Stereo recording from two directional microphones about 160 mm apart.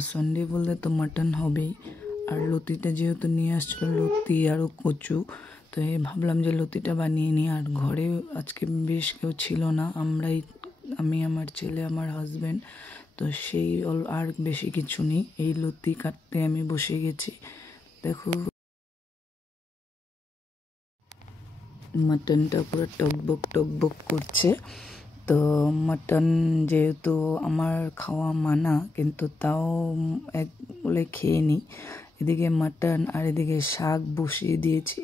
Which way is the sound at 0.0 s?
10° left (ahead or behind).